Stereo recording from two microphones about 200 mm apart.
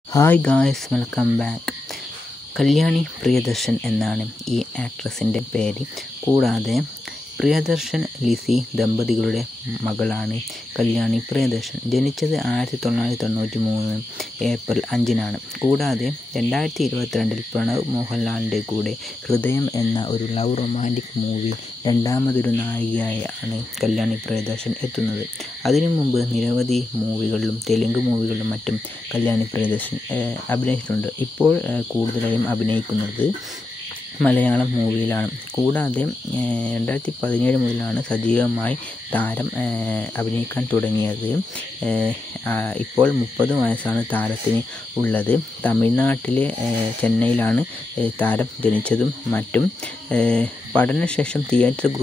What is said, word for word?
Hi guys, welcome back. Kalyani Priyadarshan എന്നാണ് ഈ ആക്ട്രസിൻ്റെ പേര്. കൂടാതെ പ്രിയദർശൻ ലിസി ദമ്പതികളുടെ മകളാണ് കല്യാണി പ്രിയദർശൻ. ജനിച്ചത് ആയിരത്തി തൊള്ളായിരത്തി തൊണ്ണൂറ്റി മൂന്ന് ഏപ്രിൽ അഞ്ചിനാണ്. കൂടാതെ രണ്ടായിരത്തി ഇരുപത്തിരണ്ടിൽ പ്രണവ് മോഹൻലാലിൻ്റെ കൂടെ ഹൃദയം എന്ന ഒരു ലവ് റൊമാൻറ്റിക് മൂവി രണ്ടാമതൊരു നായികയായാണ് കല്യാണി പ്രിയദർശൻ എത്തുന്നത്. അതിനു മുമ്പ് നിരവധി മൂവികളിലും തെലുങ്ക് മൂവികളിലും മറ്റും കല്യാണി പ്രിയദർശൻ അഭിനയിച്ചിട്ടുണ്ട്. ഇപ്പോൾ കൂടുതലായും അഭിനയിക്കുന്നത് മലയാളം മൂവിയിലാണ്. കൂടാതെ രണ്ടായിരത്തി പതിനേഴ് മുതലാണ് സജീവമായി താരം അഭിനയിക്കാൻ തുടങ്ങിയത്. ഇപ്പോൾ മുപ്പത് വയസ്സാണ് താരത്തിന് ഉള്ളത്. തമിഴ്നാട്ടിലെ ചെന്നൈയിലാണ് താരം ജനിച്ചതും മറ്റും. പഠനശേഷം തിയേറ്റർ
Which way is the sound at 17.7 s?
15° right (ahead or behind).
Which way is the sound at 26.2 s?
Centre (ahead or behind).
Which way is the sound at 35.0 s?
10° left (ahead or behind).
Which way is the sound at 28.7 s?
10° left (ahead or behind).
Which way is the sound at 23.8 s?
Centre (ahead or behind).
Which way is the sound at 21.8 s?
20° left (ahead or behind).